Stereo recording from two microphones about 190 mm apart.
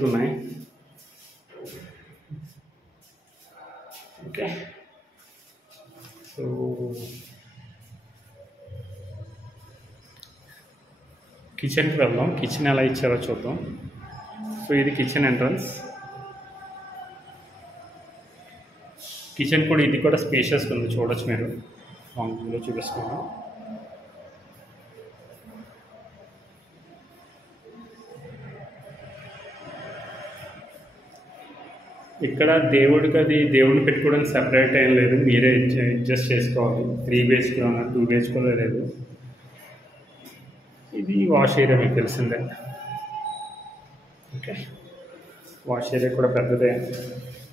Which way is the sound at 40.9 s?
10° right (ahead or behind).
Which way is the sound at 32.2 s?
10° right (ahead or behind).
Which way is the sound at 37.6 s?
15° right (ahead or behind).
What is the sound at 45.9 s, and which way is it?
A man's voice, centre (ahead or behind).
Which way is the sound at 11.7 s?
5° right (ahead or behind).